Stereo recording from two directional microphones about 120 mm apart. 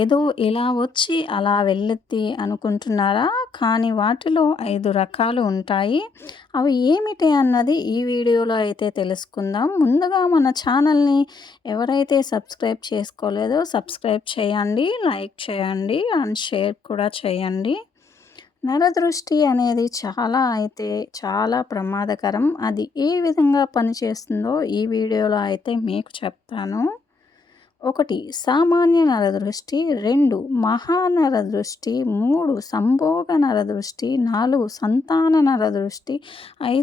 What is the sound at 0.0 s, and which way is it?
Speech, 40° left (ahead or behind).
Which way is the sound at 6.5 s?
35° left (ahead or behind).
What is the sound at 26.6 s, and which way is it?
Speech, 25° left (ahead or behind).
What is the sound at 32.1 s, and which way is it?
Speech, 20° left (ahead or behind).